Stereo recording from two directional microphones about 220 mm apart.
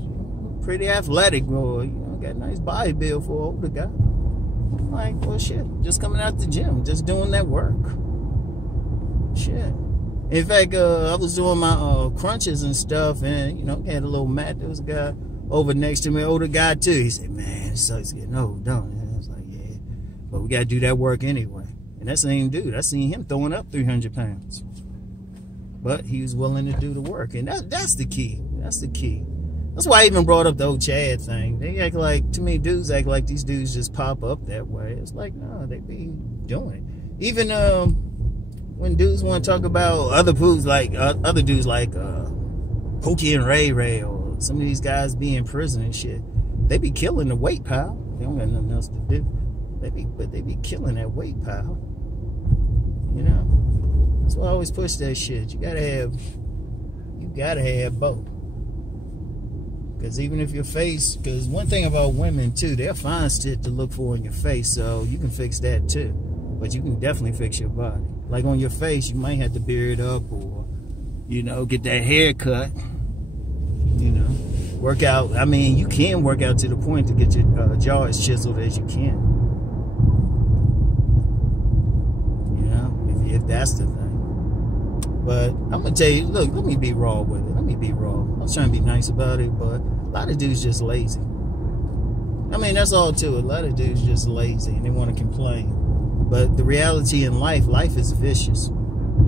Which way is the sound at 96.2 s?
15° left (ahead or behind).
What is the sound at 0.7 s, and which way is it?
Speech, 10° left (ahead or behind).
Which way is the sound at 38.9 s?
15° left (ahead or behind).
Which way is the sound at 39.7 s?
15° left (ahead or behind).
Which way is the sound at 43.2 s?
10° left (ahead or behind).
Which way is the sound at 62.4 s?
15° left (ahead or behind).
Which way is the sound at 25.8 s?
10° left (ahead or behind).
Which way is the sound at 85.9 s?
15° left (ahead or behind).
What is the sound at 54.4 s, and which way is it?
Speech, 15° left (ahead or behind).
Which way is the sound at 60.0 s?
15° left (ahead or behind).